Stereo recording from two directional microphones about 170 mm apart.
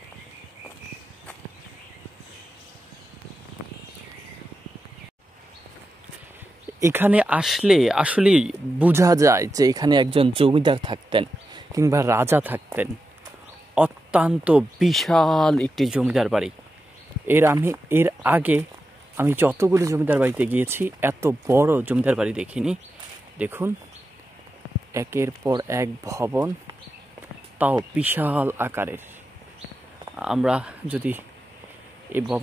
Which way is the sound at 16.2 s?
Centre (ahead or behind).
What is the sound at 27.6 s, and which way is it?
Speech, 10° right (ahead or behind).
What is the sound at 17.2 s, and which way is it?
Speech, 15° right (ahead or behind).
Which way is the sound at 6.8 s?
10° right (ahead or behind).